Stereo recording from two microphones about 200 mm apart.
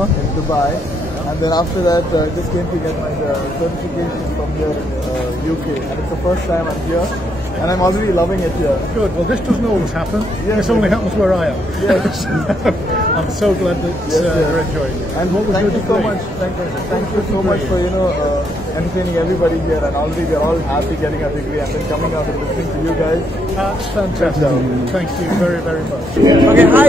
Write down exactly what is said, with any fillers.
in Dubai, and then after that I uh, just came to get my uh, certification from here in uh, U K, and it's the first time I'm here, and I'm already loving it here. Good, well this doesn't always happen, yes, this only happens where I am. Yes. I'm so glad that yes, uh, yes. you're enjoying it. And what thank you so much, thank you, thank you so much for, you know, uh, entertaining everybody here, and already they're all happy getting a degree and then coming out and listening to you guys. That's fantastic. Thank you very, very much. Okay, hi.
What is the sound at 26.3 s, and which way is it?
Speech, 10° right (ahead or behind).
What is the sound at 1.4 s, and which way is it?
Speech, 20° left (ahead or behind).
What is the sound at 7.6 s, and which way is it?
Speech, 15° left (ahead or behind).